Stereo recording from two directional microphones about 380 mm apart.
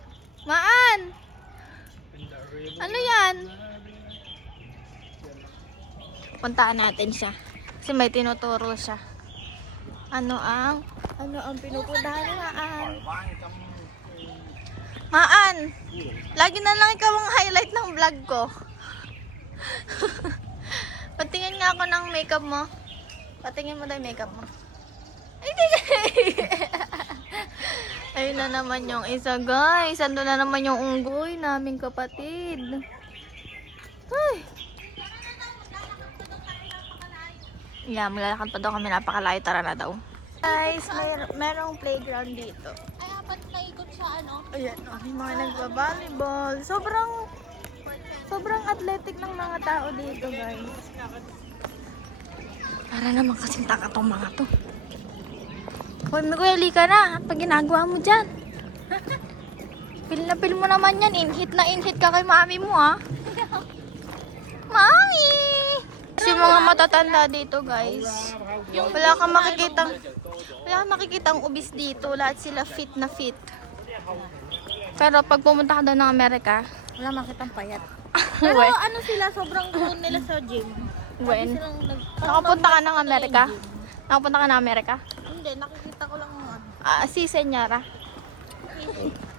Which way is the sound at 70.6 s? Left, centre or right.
Centre.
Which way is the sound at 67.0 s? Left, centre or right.
Centre.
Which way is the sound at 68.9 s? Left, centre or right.
Centre.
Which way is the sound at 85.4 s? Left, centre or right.
Centre.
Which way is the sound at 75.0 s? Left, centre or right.
Right.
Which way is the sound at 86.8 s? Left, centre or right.
Centre.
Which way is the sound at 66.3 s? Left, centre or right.
Centre.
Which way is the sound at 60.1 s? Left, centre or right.
Centre.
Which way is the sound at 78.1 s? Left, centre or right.
Centre.